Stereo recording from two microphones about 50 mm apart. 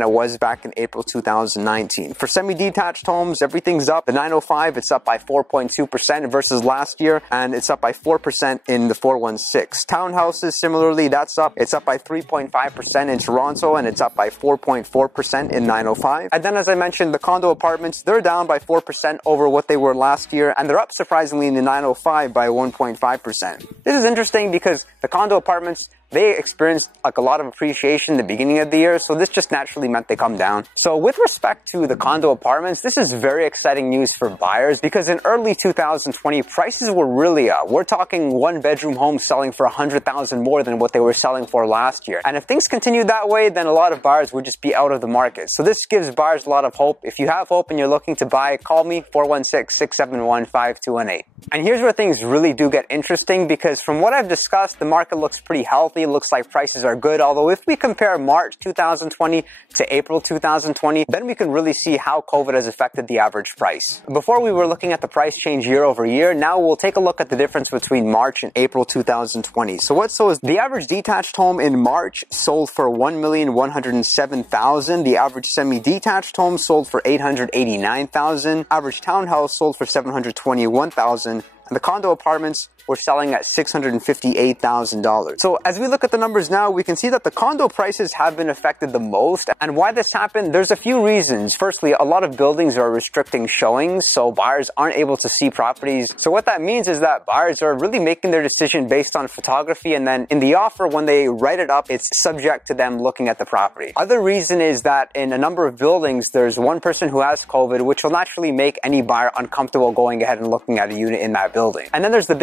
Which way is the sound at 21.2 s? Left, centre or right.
Left.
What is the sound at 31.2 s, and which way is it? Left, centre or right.
Speech, left.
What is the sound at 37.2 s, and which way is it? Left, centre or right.
Speech, left.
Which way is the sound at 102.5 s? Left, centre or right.
Left.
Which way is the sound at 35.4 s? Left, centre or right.
Left.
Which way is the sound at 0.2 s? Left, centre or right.
Left.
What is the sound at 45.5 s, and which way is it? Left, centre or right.
Speech, left.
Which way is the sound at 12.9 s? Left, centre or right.
Left.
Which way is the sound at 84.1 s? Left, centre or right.
Left.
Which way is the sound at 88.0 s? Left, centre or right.
Left.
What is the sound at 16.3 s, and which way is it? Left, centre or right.
Speech, left.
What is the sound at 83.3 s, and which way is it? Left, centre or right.
Speech, left.